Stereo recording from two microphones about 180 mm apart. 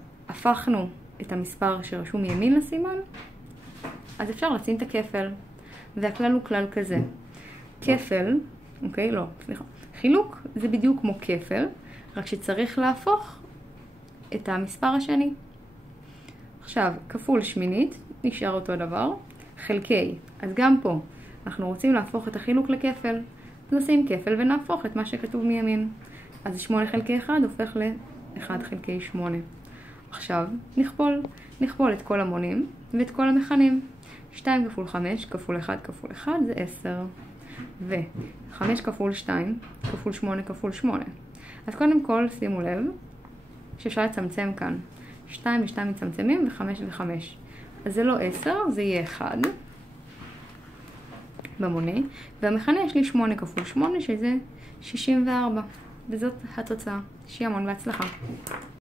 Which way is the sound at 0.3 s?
10° right (ahead or behind).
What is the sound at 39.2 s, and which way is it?
Speech, 5° right (ahead or behind).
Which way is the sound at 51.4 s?
5° right (ahead or behind).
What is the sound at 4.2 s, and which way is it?
A woman's voice, 10° right (ahead or behind).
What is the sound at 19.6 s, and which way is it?
Speech, 10° right (ahead or behind).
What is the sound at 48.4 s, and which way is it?
Speech, centre (ahead or behind).